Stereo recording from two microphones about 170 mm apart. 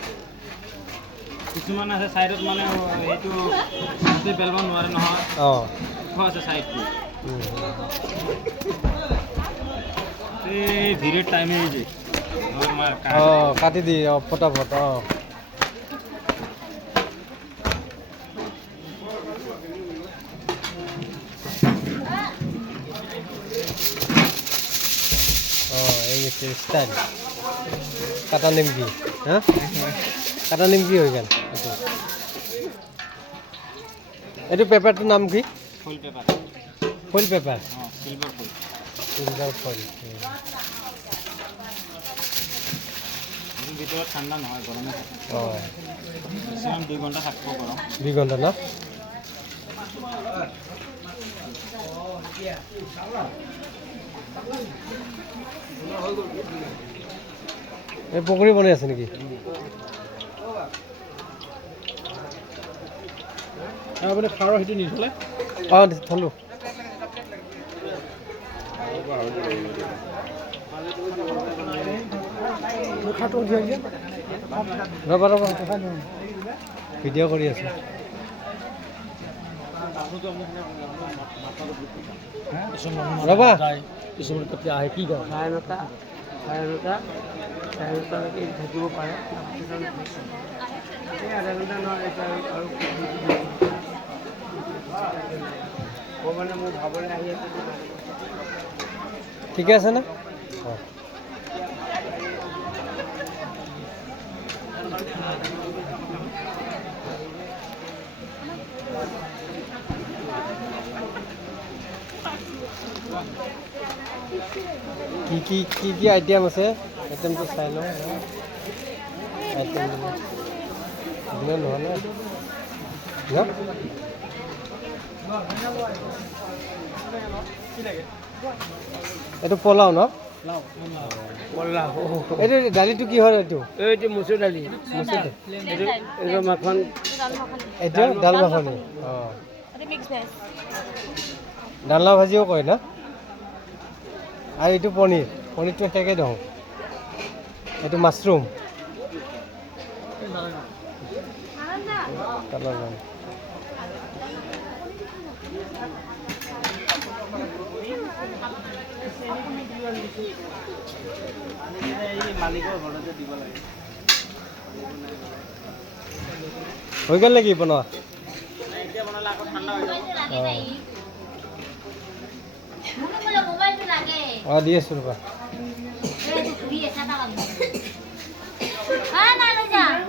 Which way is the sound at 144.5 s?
25° left (ahead or behind).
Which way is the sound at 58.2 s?
55° left (ahead or behind).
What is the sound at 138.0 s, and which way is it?
Speech, 20° left (ahead or behind).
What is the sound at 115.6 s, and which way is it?
Speech, 35° left (ahead or behind).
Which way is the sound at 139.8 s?
40° left (ahead or behind).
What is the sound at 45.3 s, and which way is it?
Speech, 20° left (ahead or behind).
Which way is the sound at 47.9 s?
30° left (ahead or behind).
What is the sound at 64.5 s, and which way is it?
Speech, 50° left (ahead or behind).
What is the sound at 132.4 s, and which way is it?
Speech, 25° left (ahead or behind).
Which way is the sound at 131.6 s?
Centre (ahead or behind).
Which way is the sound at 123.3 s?
25° left (ahead or behind).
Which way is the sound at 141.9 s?
25° left (ahead or behind).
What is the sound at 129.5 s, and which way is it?
Speech, 15° left (ahead or behind).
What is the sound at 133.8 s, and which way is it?
Speech, 5° left (ahead or behind).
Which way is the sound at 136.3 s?
25° left (ahead or behind).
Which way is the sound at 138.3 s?
40° left (ahead or behind).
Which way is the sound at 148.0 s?
25° left (ahead or behind).